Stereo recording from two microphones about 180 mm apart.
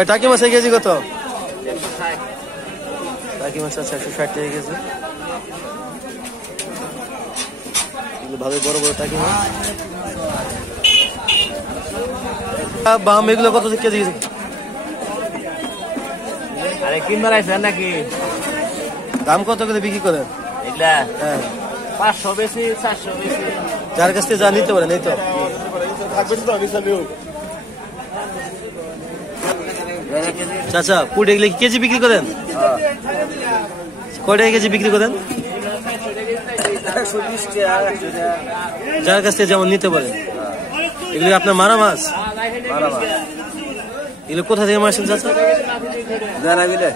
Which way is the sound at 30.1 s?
5° left (ahead or behind).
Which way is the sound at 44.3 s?
Centre (ahead or behind).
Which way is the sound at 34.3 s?
Centre (ahead or behind).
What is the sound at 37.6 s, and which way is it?
A man's voice, 10° left (ahead or behind).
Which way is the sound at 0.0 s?
5° right (ahead or behind).